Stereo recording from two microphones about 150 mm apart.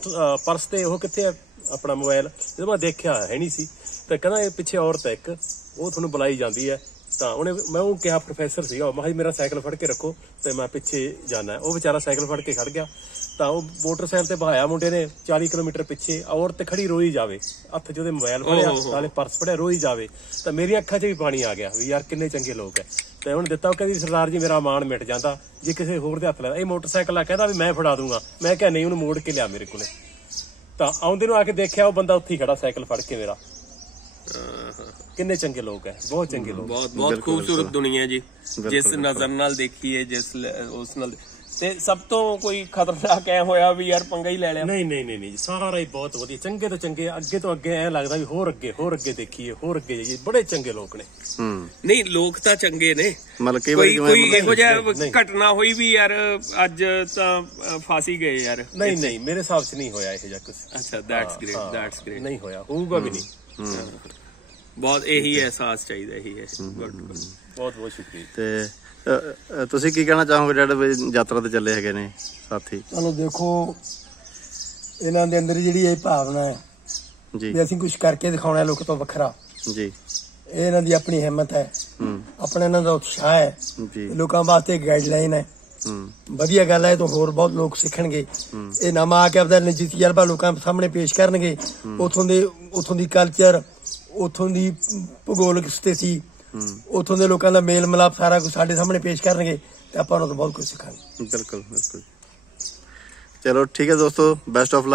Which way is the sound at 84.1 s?
15° left (ahead or behind).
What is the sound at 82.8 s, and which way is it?
Speech, 15° left (ahead or behind).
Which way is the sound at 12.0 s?
35° left (ahead or behind).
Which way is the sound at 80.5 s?
40° left (ahead or behind).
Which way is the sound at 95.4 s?
40° left (ahead or behind).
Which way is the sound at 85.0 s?
45° left (ahead or behind).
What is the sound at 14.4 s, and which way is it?
Speech, 50° left (ahead or behind).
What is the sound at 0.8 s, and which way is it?
Speech, 50° left (ahead or behind).